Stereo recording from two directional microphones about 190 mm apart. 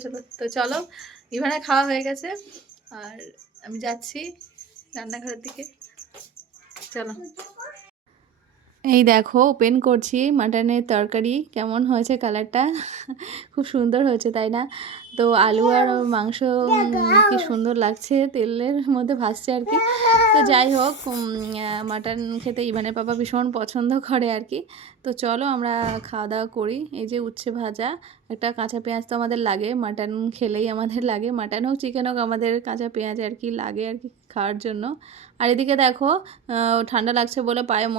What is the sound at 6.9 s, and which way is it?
Speech, 10° left (ahead or behind).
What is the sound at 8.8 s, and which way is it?
Speech, 50° right (ahead or behind).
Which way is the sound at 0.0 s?
Centre (ahead or behind).